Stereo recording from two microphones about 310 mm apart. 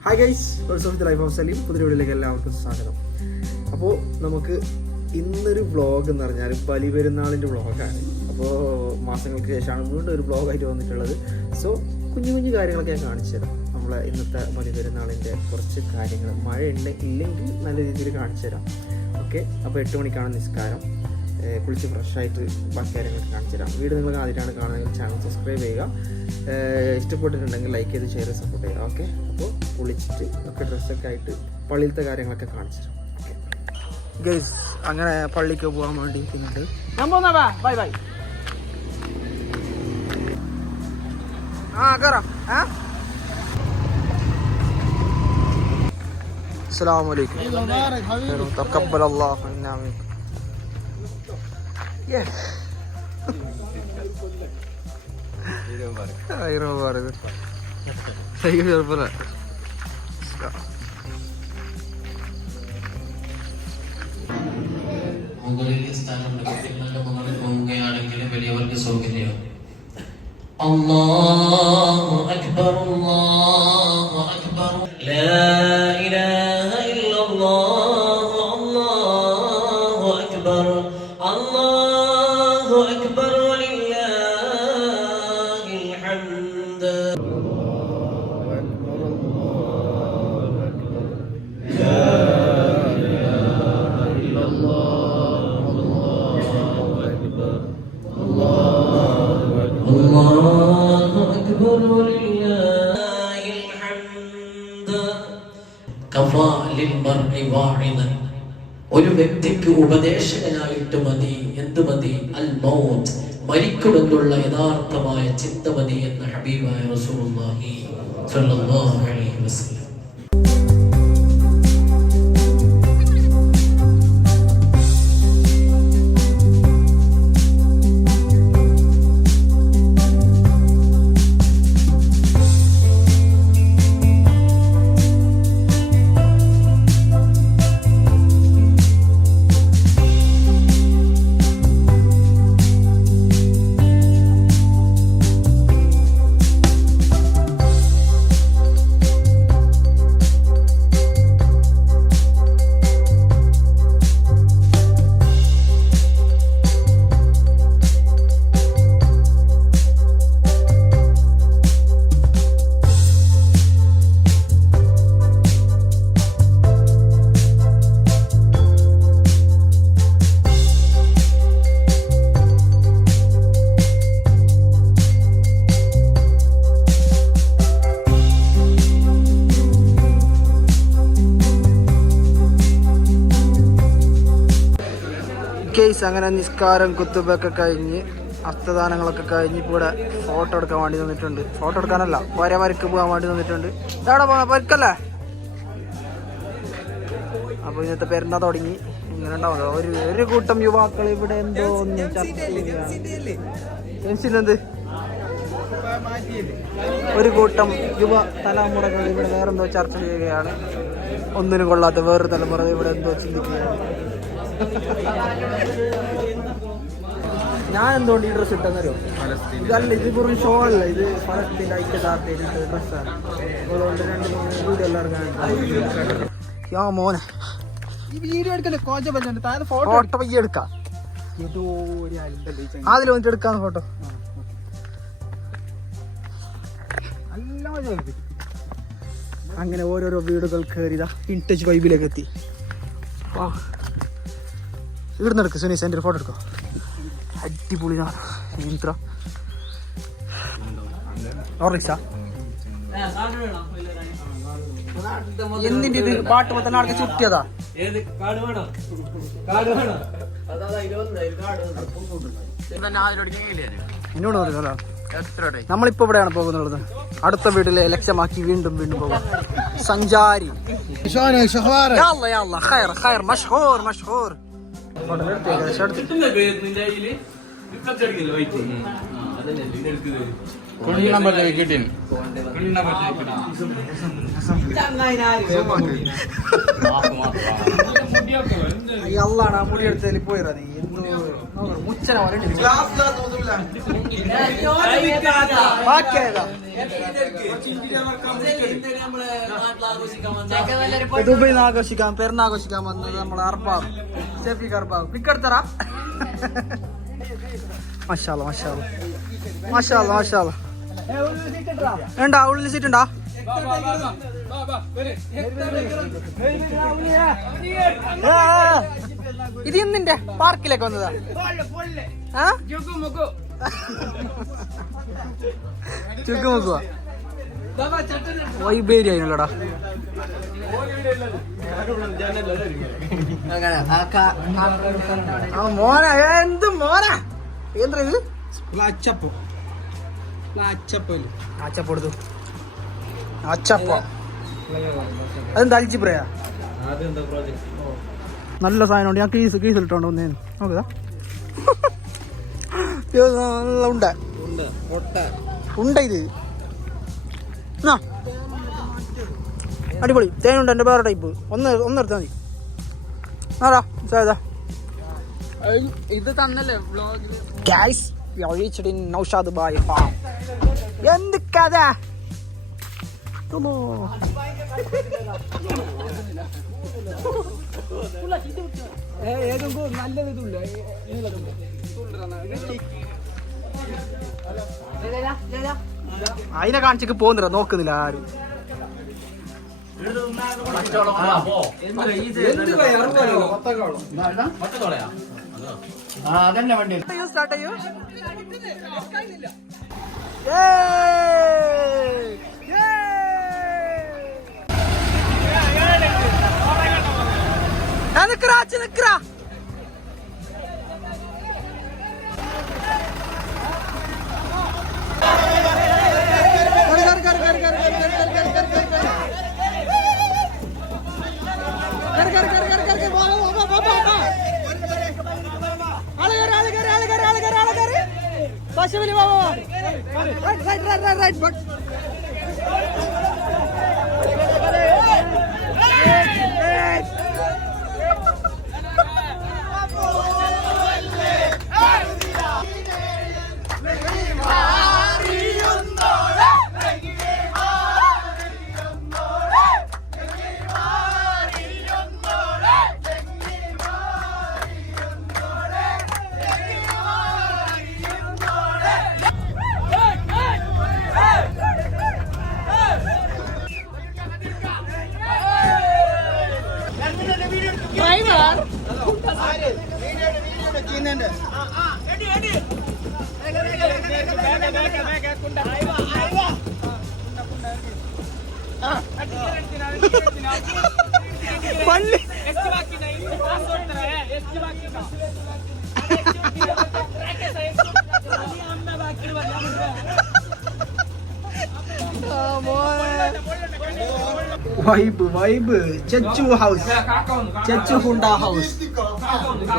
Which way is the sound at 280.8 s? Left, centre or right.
Centre.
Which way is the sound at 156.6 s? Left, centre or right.
Centre.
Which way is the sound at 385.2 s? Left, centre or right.
Centre.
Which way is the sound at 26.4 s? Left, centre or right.
Centre.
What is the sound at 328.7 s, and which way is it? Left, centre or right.
Speech, centre.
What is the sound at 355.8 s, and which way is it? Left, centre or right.
Speech, centre.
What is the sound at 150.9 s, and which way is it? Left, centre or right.
Music, centre.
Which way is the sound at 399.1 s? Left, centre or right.
Right.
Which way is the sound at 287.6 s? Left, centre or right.
Centre.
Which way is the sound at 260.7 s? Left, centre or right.
Centre.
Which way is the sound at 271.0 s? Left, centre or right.
Centre.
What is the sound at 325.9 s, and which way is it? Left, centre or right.
Speech, centre.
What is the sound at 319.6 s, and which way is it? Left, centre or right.
Speech, centre.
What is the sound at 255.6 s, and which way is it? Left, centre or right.
Speech, centre.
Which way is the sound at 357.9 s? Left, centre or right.
Centre.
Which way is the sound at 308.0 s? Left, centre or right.
Centre.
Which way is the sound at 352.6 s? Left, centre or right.
Centre.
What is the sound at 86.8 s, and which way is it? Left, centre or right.
Mantra, centre.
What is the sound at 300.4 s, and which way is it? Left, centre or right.
Speech, centre.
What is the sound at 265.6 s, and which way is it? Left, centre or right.
A man's voice, centre.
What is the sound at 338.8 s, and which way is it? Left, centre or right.
Speech, centre.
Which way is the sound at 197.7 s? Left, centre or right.
Centre.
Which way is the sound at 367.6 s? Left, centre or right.
Centre.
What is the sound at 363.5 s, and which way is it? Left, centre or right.
Music, centre.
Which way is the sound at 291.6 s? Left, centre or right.
Centre.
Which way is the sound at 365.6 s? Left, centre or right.
Centre.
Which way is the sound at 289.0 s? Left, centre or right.
Centre.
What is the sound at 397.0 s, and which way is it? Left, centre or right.
Speech, centre.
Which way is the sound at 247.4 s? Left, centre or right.
Centre.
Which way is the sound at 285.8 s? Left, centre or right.
Centre.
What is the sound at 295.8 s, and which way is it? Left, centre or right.
Speech, centre.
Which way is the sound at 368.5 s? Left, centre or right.
Centre.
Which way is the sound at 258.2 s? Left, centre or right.
Centre.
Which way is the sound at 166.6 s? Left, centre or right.
Centre.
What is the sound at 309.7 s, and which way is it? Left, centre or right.
Speech, centre.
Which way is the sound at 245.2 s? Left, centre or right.
Centre.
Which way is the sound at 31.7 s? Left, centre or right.
Centre.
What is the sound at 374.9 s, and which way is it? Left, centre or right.
A man's voice, centre.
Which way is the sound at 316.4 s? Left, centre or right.
Right.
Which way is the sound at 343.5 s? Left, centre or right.
Centre.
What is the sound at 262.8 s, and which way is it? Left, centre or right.
Speech, centre.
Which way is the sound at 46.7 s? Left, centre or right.
Centre.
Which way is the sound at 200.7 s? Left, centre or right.
Right.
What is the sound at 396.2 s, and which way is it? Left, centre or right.
Speech, right.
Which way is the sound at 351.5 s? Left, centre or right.
Centre.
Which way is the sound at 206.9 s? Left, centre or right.
Centre.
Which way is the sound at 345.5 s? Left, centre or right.
Centre.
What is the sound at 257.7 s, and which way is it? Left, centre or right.
Speech, right.